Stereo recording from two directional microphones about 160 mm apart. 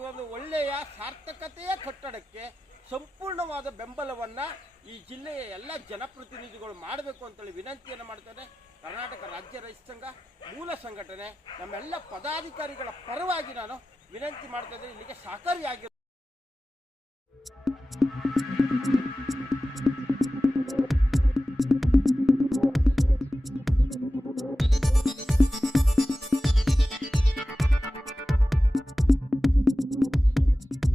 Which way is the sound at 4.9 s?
40° right (ahead or behind).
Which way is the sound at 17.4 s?
Centre (ahead or behind).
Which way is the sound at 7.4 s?
40° right (ahead or behind).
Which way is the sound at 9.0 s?
40° right (ahead or behind).